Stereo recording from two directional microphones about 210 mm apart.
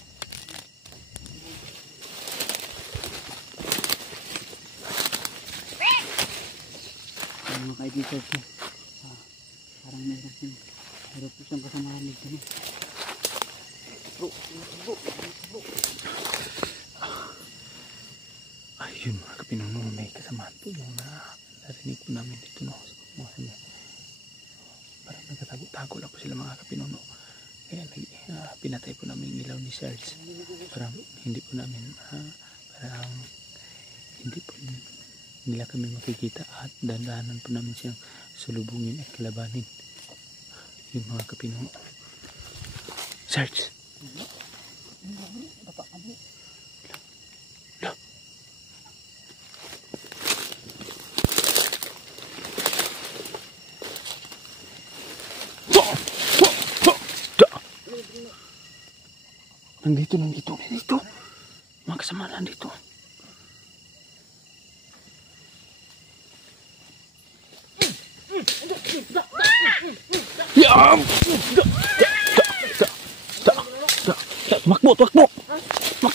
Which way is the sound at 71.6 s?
50° right (ahead or behind).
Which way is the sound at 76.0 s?
40° right (ahead or behind).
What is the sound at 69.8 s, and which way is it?
Speech, 50° right (ahead or behind).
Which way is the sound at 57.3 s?
5° right (ahead or behind).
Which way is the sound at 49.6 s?
10° right (ahead or behind).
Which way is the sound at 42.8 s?
15° right (ahead or behind).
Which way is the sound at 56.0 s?
25° right (ahead or behind).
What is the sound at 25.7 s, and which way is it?
Speech, centre (ahead or behind).